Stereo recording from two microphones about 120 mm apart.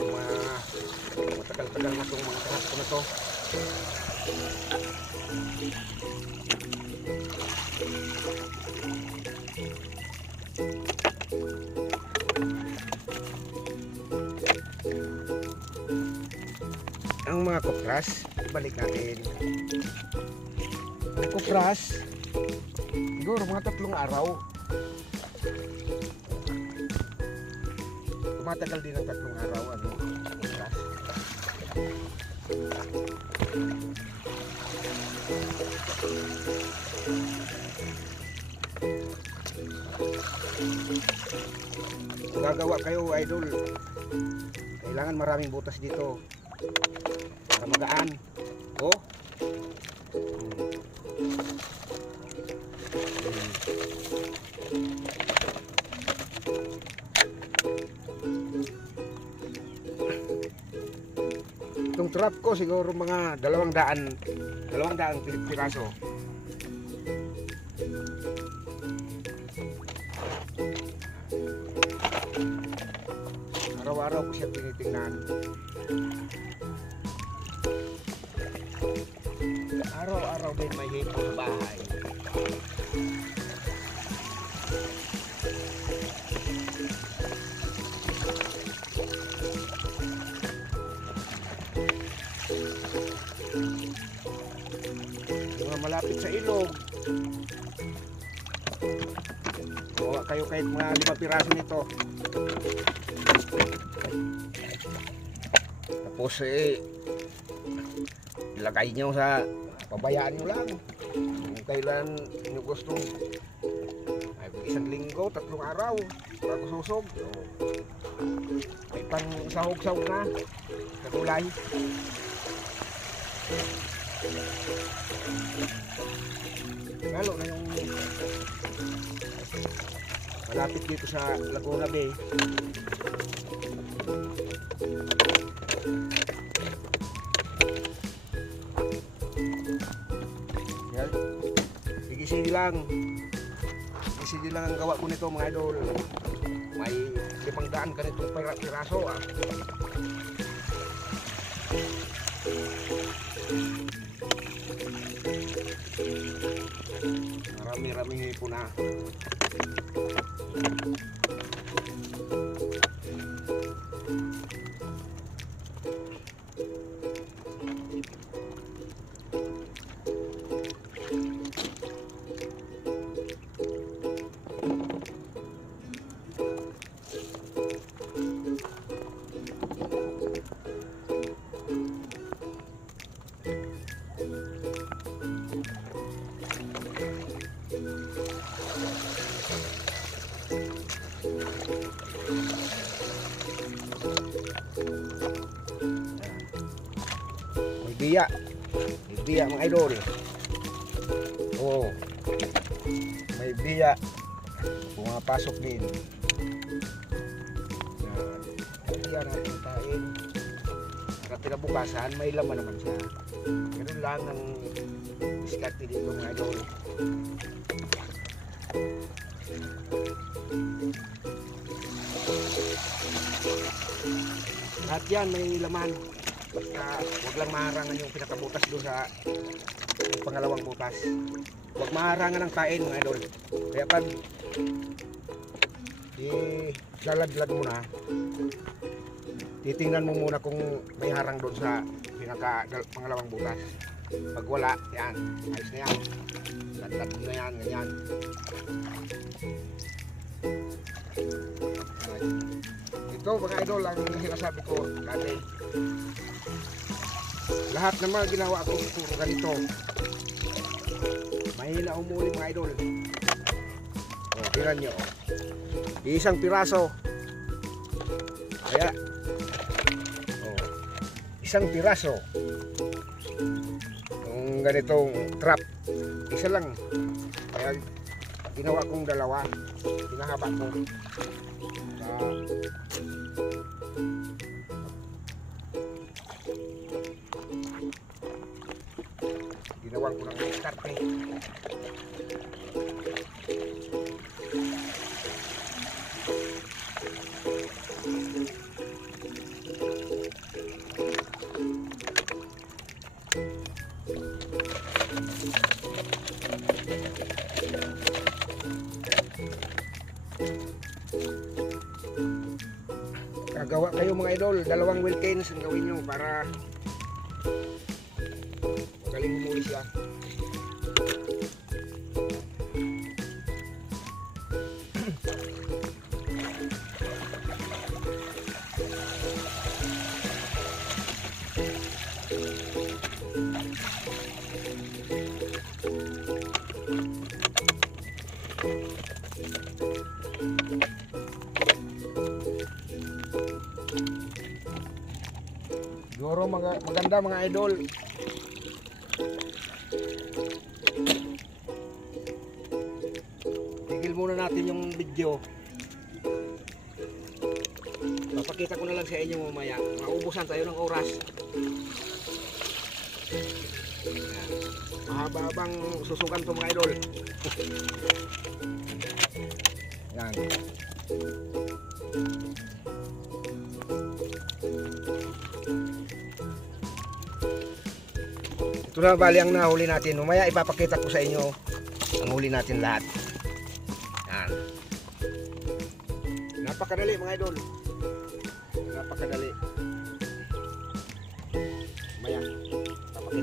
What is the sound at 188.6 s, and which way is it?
Music, 25° left (ahead or behind).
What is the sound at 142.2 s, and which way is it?
Speech, 25° left (ahead or behind).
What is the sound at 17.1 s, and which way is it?
Music, centre (ahead or behind).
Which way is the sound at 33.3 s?
15° left (ahead or behind).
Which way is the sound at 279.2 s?
30° right (ahead or behind).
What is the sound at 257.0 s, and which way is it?
Music, 25° left (ahead or behind).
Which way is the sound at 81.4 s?
Centre (ahead or behind).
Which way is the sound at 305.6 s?
50° left (ahead or behind).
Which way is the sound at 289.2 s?
5° left (ahead or behind).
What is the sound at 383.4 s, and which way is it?
Music, centre (ahead or behind).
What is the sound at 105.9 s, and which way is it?
Speech, 10° left (ahead or behind).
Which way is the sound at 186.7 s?
20° left (ahead or behind).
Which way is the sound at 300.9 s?
25° left (ahead or behind).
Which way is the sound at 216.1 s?
25° left (ahead or behind).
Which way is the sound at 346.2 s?
40° left (ahead or behind).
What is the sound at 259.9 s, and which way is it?
Music, 35° left (ahead or behind).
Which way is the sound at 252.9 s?
5° left (ahead or behind).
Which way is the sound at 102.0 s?
25° left (ahead or behind).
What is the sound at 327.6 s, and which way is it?
Music, 5° left (ahead or behind).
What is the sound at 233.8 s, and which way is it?
Speech, 15° left (ahead or behind).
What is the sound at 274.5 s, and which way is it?
Speech, 5° left (ahead or behind).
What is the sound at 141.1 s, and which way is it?
Music, centre (ahead or behind).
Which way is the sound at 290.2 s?
5° left (ahead or behind).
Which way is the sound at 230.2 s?
25° right (ahead or behind).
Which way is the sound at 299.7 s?
25° left (ahead or behind).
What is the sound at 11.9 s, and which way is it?
Music, 15° left (ahead or behind).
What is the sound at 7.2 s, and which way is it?
Music, 30° left (ahead or behind).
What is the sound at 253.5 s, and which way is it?
Speech, 15° left (ahead or behind).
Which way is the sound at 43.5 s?
5° right (ahead or behind).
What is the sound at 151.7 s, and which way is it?
Music, 15° left (ahead or behind).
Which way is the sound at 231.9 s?
30° right (ahead or behind).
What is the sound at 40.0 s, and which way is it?
Music, 35° left (ahead or behind).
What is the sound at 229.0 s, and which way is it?
Music, 30° left (ahead or behind).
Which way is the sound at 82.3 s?
10° left (ahead or behind).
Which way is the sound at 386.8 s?
20° left (ahead or behind).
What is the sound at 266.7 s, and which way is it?
Speech, centre (ahead or behind).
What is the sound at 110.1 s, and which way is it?
Speech, 40° left (ahead or behind).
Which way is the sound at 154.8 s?
15° left (ahead or behind).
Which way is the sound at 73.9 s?
20° right (ahead or behind).